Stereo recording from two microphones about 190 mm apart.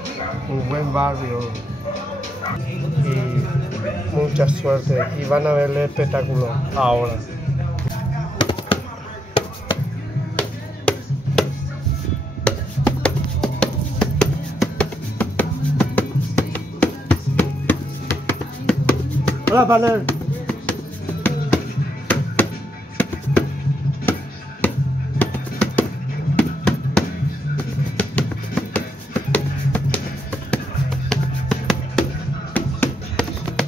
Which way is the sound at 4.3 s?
5° right (ahead or behind).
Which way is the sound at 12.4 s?
5° left (ahead or behind).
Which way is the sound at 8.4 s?
25° left (ahead or behind).